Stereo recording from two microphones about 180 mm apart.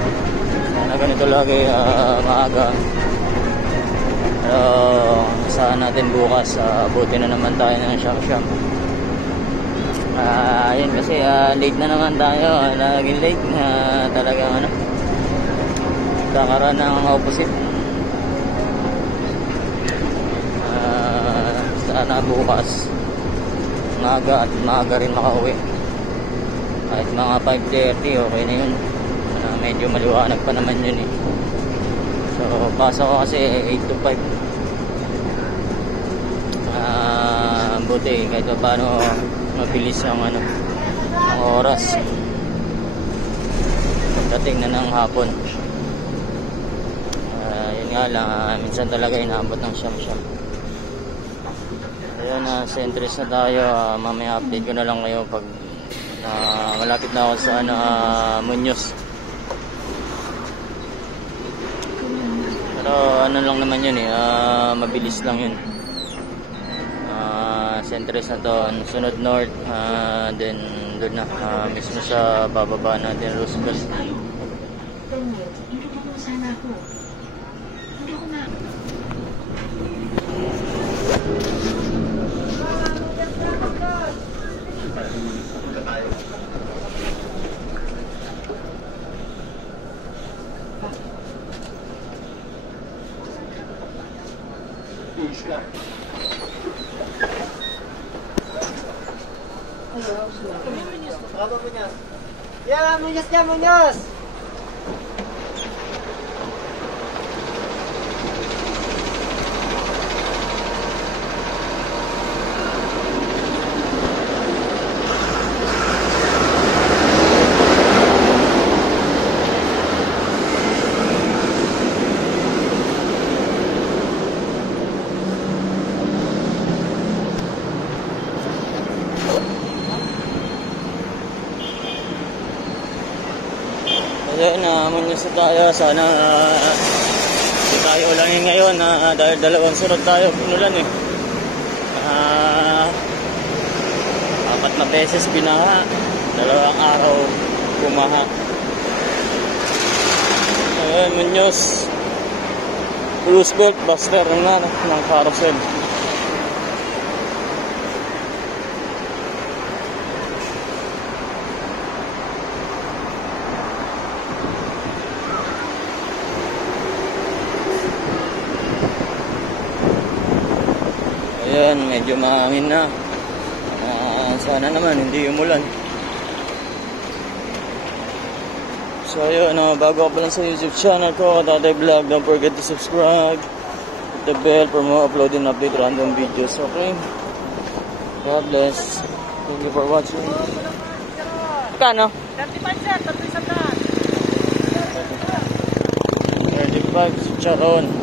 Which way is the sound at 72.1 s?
25° right (ahead or behind).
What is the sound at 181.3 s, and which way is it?
Speech, 35° right (ahead or behind).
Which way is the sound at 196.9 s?
35° right (ahead or behind).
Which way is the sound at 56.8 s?
25° right (ahead or behind).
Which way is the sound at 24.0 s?
20° right (ahead or behind).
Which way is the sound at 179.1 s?
40° right (ahead or behind).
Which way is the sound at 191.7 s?
30° right (ahead or behind).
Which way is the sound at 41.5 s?
25° right (ahead or behind).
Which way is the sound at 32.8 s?
25° right (ahead or behind).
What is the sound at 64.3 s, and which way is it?
Mantra, 35° right (ahead or behind).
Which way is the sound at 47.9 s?
25° right (ahead or behind).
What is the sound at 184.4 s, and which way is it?
Speech, 30° right (ahead or behind).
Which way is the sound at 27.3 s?
20° right (ahead or behind).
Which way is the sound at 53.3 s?
25° right (ahead or behind).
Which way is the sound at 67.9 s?
30° right (ahead or behind).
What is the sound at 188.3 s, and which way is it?
Speech, 30° right (ahead or behind).